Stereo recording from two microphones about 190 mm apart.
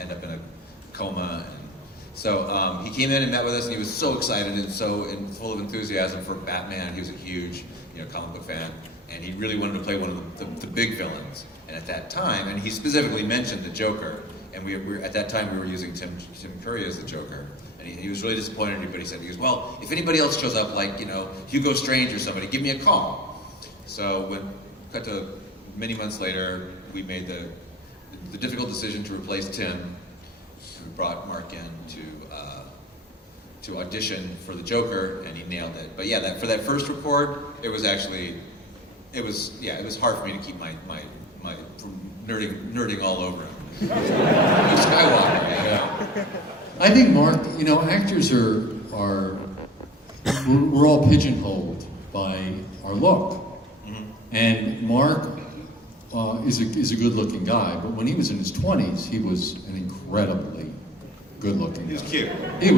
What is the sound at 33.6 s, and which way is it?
A man's voice, 55° left (ahead or behind).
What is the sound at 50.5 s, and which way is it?
A man's voice, 50° left (ahead or behind).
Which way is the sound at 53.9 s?
50° left (ahead or behind).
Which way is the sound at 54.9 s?
50° left (ahead or behind).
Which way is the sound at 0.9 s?
55° left (ahead or behind).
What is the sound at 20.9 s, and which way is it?
A man's voice, 55° left (ahead or behind).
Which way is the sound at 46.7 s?
55° left (ahead or behind).